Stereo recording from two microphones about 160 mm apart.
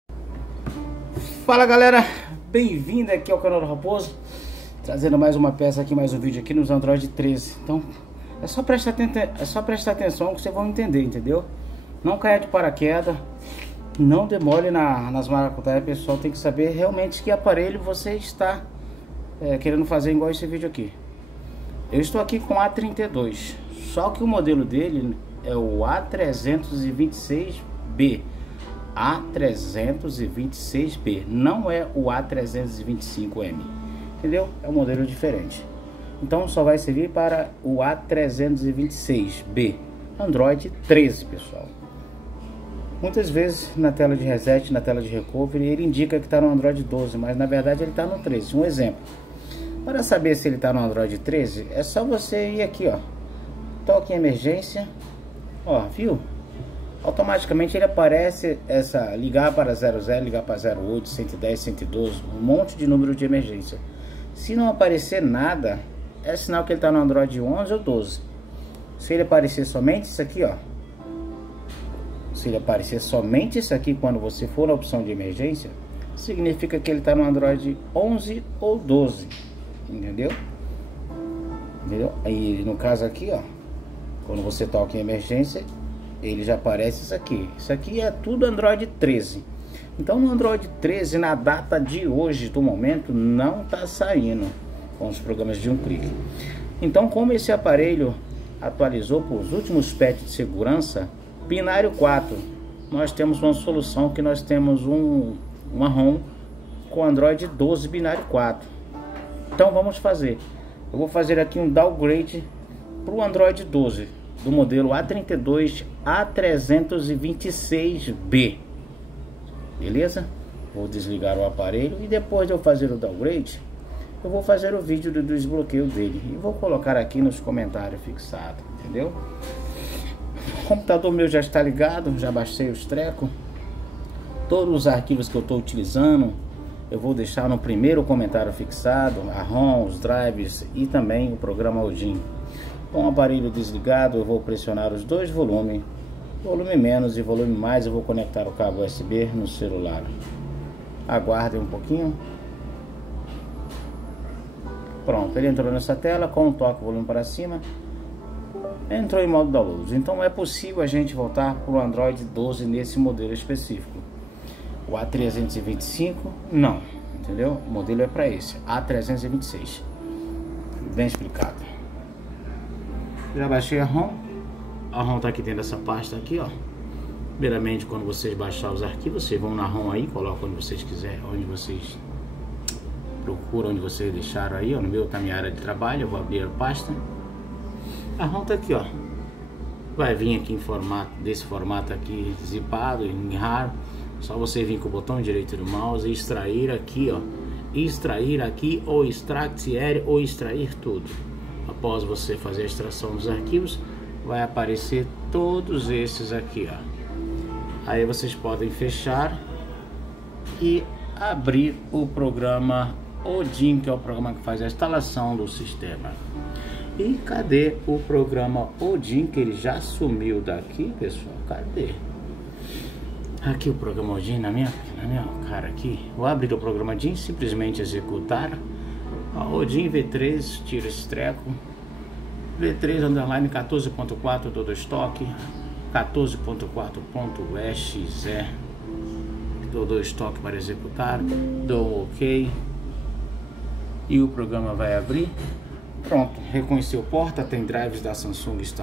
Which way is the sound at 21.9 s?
Centre (ahead or behind).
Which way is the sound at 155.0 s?
15° left (ahead or behind).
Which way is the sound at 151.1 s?
20° left (ahead or behind).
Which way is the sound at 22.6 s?
Centre (ahead or behind).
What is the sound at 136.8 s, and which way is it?
Speech, 15° right (ahead or behind).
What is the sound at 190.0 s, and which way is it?
Speech, centre (ahead or behind).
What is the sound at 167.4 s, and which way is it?
Speech, 5° right (ahead or behind).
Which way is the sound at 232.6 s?
Centre (ahead or behind).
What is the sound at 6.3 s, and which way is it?
Speech, centre (ahead or behind).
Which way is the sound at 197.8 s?
5° left (ahead or behind).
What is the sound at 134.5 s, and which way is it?
Speech, 30° right (ahead or behind).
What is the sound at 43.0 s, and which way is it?
Speech, 20° left (ahead or behind).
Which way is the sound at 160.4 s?
Centre (ahead or behind).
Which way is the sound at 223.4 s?
5° left (ahead or behind).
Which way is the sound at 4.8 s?
25° right (ahead or behind).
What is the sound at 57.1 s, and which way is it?
Speech, 15° left (ahead or behind).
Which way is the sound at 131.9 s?
15° right (ahead or behind).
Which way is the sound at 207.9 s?
Centre (ahead or behind).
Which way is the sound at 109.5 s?
10° left (ahead or behind).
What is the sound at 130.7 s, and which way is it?
Speech, 20° left (ahead or behind).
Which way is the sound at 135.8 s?
45° right (ahead or behind).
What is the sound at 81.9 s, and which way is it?
Speech, 15° left (ahead or behind).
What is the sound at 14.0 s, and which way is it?
Speech, 25° right (ahead or behind).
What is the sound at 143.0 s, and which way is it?
Speech, 25° left (ahead or behind).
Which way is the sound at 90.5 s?
10° left (ahead or behind).